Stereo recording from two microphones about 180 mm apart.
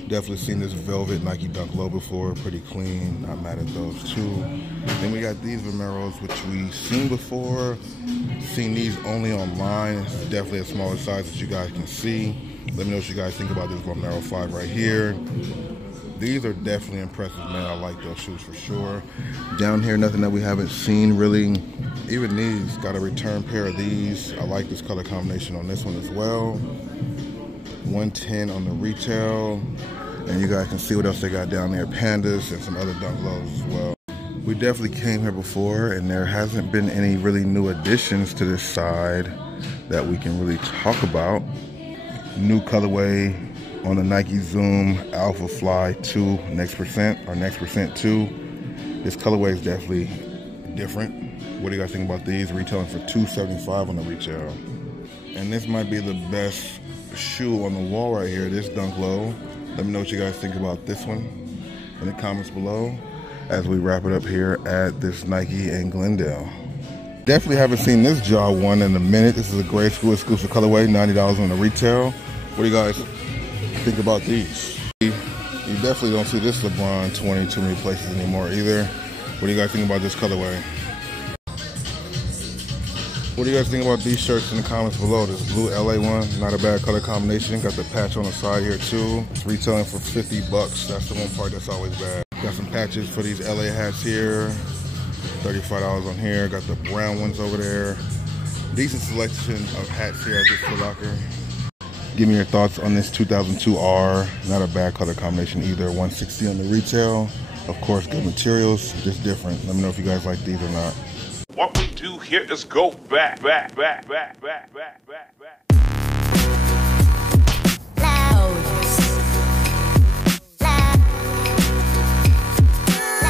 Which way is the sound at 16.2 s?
5° right (ahead or behind).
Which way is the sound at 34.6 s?
10° right (ahead or behind).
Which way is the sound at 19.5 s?
Centre (ahead or behind).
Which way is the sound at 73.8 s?
20° right (ahead or behind).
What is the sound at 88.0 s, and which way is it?
Speech, centre (ahead or behind).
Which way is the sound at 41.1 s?
5° right (ahead or behind).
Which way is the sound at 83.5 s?
5° right (ahead or behind).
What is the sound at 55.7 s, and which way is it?
Speech, centre (ahead or behind).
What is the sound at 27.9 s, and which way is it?
Speech, 5° right (ahead or behind).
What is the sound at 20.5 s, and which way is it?
Speech, centre (ahead or behind).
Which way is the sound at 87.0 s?
10° right (ahead or behind).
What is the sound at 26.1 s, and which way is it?
Speech, 15° right (ahead or behind).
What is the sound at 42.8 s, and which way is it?
Speech, 5° left (ahead or behind).